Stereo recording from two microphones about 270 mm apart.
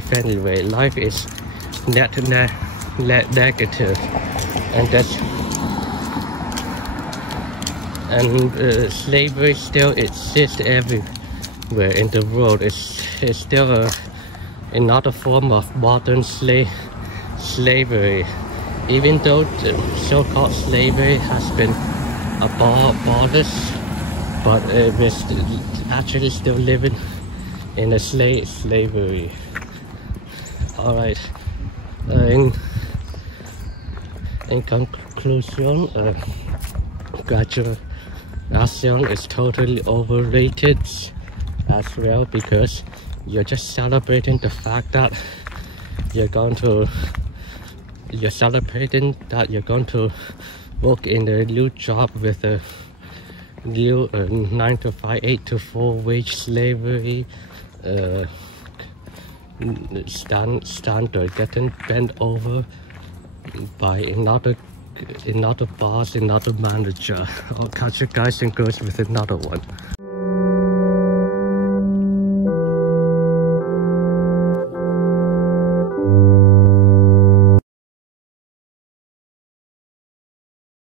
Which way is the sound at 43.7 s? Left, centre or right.
Centre.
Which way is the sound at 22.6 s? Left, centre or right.
Right.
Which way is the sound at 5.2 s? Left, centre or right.
Left.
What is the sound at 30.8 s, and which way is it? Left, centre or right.
Speech, centre.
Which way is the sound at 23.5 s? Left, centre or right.
Centre.